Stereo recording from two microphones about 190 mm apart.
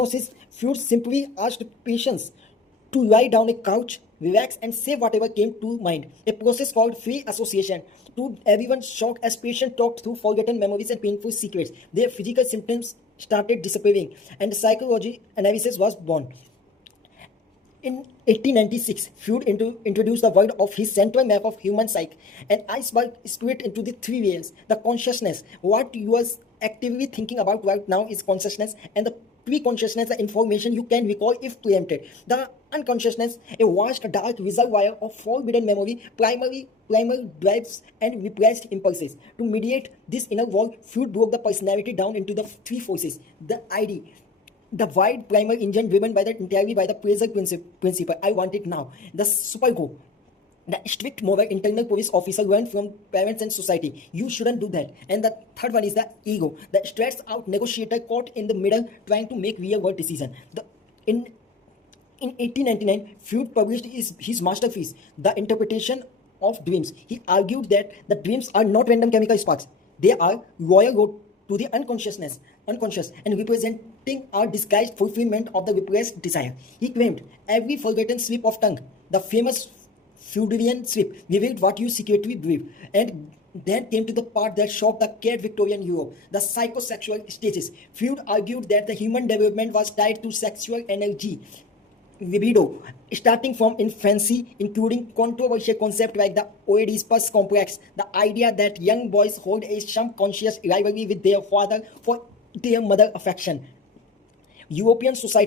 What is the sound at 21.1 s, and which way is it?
A woman's voice, 40° left (ahead or behind).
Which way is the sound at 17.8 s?
40° left (ahead or behind).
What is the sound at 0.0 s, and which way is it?
Speech, 35° left (ahead or behind).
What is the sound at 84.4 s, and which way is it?
Speech, 50° left (ahead or behind).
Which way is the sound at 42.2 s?
40° left (ahead or behind).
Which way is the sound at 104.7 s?
40° left (ahead or behind).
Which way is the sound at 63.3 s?
45° left (ahead or behind).